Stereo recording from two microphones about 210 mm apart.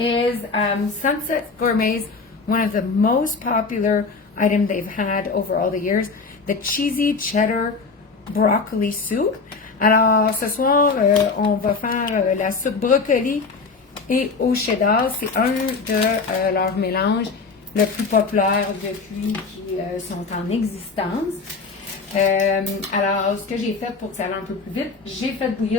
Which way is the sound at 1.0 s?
45° left (ahead or behind).